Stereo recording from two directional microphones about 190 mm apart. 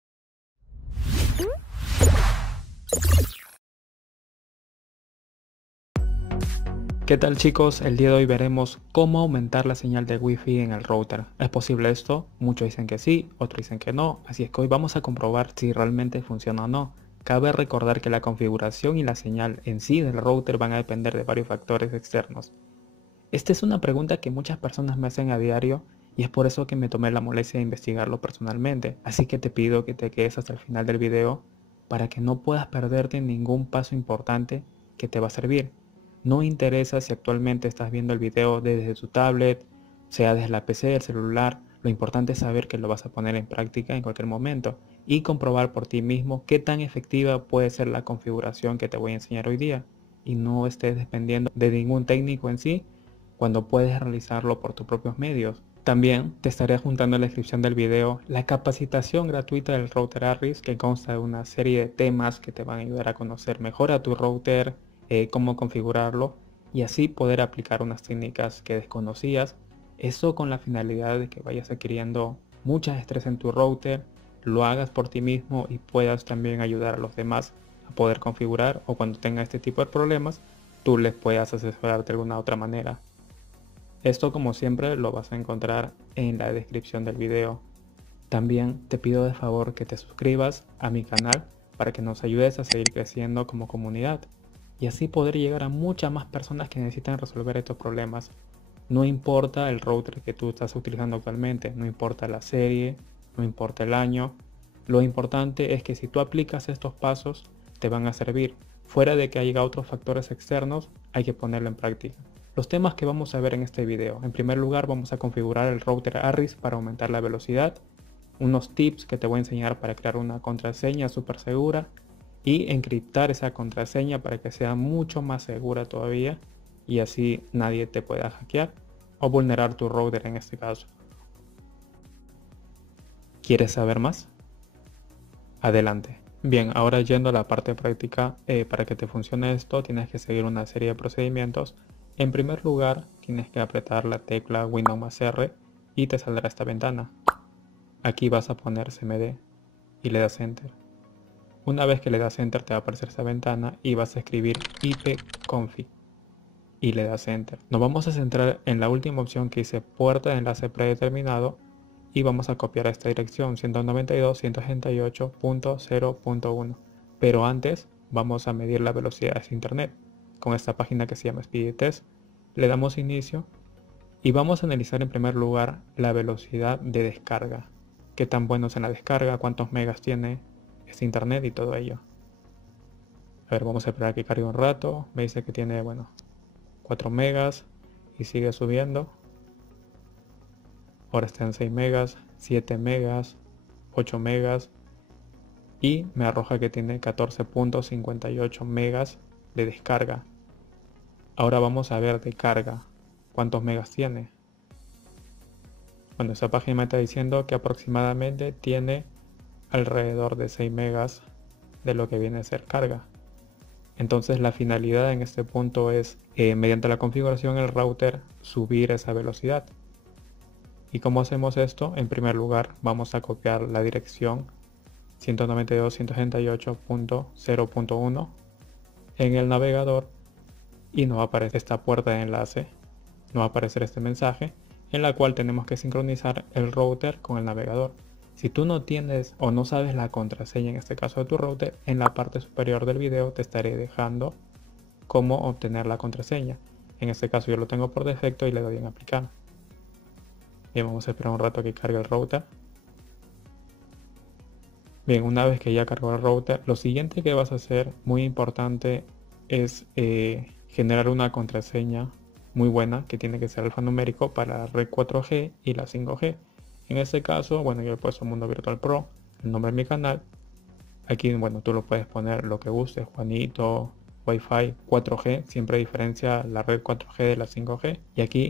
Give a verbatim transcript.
¿Qué tal chicos? El día de hoy veremos cómo aumentar la señal de Wi-Fi en el router. ¿Es posible esto? Muchos dicen que sí, otros dicen que no, así es que hoy vamos a comprobar si realmente funciona o no. Cabe recordar que la configuración y la señal en sí del router van a depender de varios factores externos. Esta es una pregunta que muchas personas me hacen a diario y es por eso que me tomé la molestia de investigarlo personalmente, así que te pido que te quedes hasta el final del video para que no puedas perderte ningún paso importante que te va a servir. No interesa si actualmente estás viendo el video desde tu tablet, sea desde la P C, el celular, lo importante es saber que lo vas a poner en práctica en cualquier momento y comprobar por ti mismo qué tan efectiva puede ser la configuración que te voy a enseñar hoy día y no estés dependiendo de ningún técnico en sí cuando puedes realizarlo por tus propios medios. También te estaré juntando en la descripción del video la capacitación gratuita del router Arris que consta de una serie de temas que te van a ayudar a conocer mejor a tu router, Eh, cómo configurarlo y así poder aplicar unas técnicas que desconocías, eso con la finalidad de que vayas adquiriendo mucha destreza en tu router, lo hagas por ti mismo y puedas también ayudar a los demás a poder configurar, o cuando tengan este tipo de problemas tú les puedas asesorar de alguna otra manera. Esto como siempre lo vas a encontrar en la descripción del video. También te pido de favor que te suscribas a mi canal para que nos ayudes a seguir creciendo como comunidad y así poder llegar a muchas más personas que necesitan resolver estos problemas. No importa el router que tú estás utilizando actualmente, no importa la serie, no importa el año. Lo importante es que si tú aplicas estos pasos, te van a servir. Fuera de que haya otros factores externos, hay que ponerlo en práctica. Los temas que vamos a ver en este video. En primer lugar, vamos a configurar el router Arris para aumentar la velocidad. Unos tips que te voy a enseñar para crear una contraseña súper segura y encriptar esa contraseña para que sea mucho más segura todavía y así nadie te pueda hackear o vulnerar tu router en este caso. ¿Quieres saber más? Adelante. Bien, ahora yendo a la parte práctica, eh, para que te funcione esto tienes que seguir una serie de procedimientos. En primer lugar tienes que apretar la tecla Windows más R y te saldrá esta ventana. Aquí vas a poner C M D y le das Enter. Una vez que le das Enter te va a aparecer esta ventana y vas a escribir ipconfig y le das Enter. Nos vamos a centrar en la última opción que dice puerta de enlace predeterminado y vamos a copiar esta dirección ciento noventa y dos punto ciento ochenta y ocho punto cero punto uno. Pero antes vamos a medir la velocidad de internet con esta página que se llama Speedtest. Le damos inicio y vamos a analizar en primer lugar la velocidad de descarga. Qué tan bueno es en la descarga, cuántos megas tiene este internet y todo ello. A ver, vamos a esperar a que cargue un rato. Me dice que tiene, bueno, cuatro megas y sigue subiendo. Ahora está en seis megas, siete megas, ocho megas y me arroja que tiene catorce punto cincuenta y ocho megas de descarga. Ahora vamos a ver de carga cuántos megas tiene. Bueno, esta página me está diciendo que aproximadamente tiene alrededor de seis megas de lo que viene a ser carga. Entonces la finalidad en este punto es eh, mediante la configuración del router subir esa velocidad. ¿Y cómo hacemos esto? En primer lugar vamos a copiar la dirección ciento noventa y dos punto ciento ochenta y ocho punto cero punto uno en el navegador y nos va a aparecer esta puerta de enlace, nos va a aparecer este mensaje en la cual tenemos que sincronizar el router con el navegador. Si tú no tienes o no sabes la contraseña en este caso de tu router, en la parte superior del video te estaré dejando cómo obtener la contraseña. En este caso yo lo tengo por defecto y le doy en aplicar. Bien, vamos a esperar un rato a que cargue el router. Bien, una vez que ya cargó el router, lo siguiente que vas a hacer, muy importante, es eh, generar una contraseña muy buena que tiene que ser alfanumérico para la red cuatro G y la cinco G. En este caso, bueno, yo he puesto Mundo Virtual Pro, el nombre de mi canal. Aquí, bueno, tú lo puedes poner lo que gustes, Juanito, Wi-Fi, cuatro G, siempre diferencia la red cuatro G de la cinco G. Y aquí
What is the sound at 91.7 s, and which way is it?
Speech, 30° left (ahead or behind).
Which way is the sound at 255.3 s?
35° left (ahead or behind).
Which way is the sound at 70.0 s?
30° left (ahead or behind).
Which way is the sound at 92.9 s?
30° left (ahead or behind).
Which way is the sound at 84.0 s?
30° left (ahead or behind).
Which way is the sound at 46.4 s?
40° left (ahead or behind).